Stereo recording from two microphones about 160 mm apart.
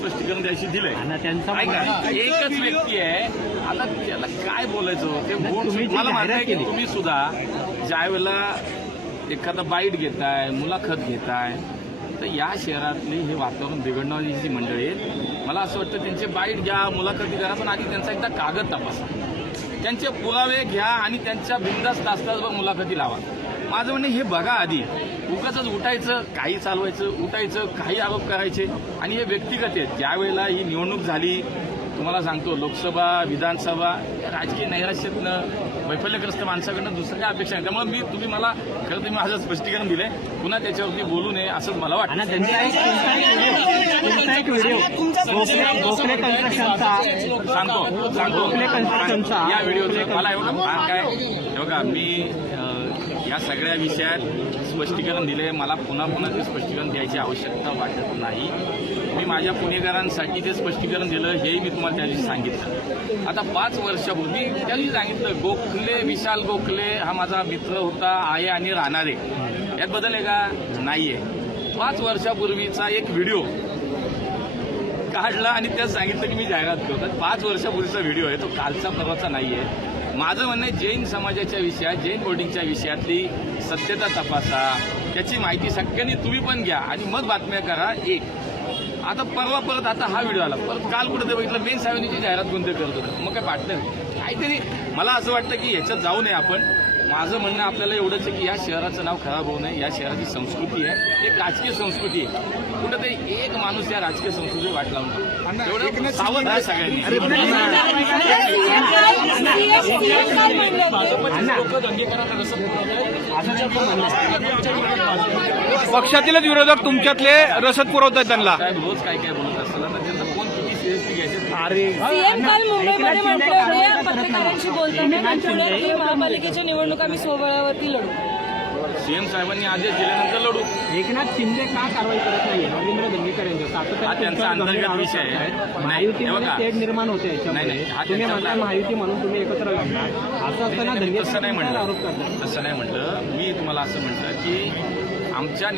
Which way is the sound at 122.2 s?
35° left (ahead or behind).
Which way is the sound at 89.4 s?
15° left (ahead or behind).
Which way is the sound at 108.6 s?
30° left (ahead or behind).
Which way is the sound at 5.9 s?
15° left (ahead or behind).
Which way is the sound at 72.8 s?
15° left (ahead or behind).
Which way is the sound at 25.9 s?
15° left (ahead or behind).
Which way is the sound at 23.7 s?
15° left (ahead or behind).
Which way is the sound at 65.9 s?
25° left (ahead or behind).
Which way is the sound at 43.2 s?
55° left (ahead or behind).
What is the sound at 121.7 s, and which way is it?
A man's voice, 15° left (ahead or behind).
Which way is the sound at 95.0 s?
15° left (ahead or behind).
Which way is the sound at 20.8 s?
20° left (ahead or behind).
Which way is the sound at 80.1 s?
20° left (ahead or behind).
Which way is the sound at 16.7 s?
20° left (ahead or behind).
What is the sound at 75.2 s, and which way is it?
Speech, 20° left (ahead or behind).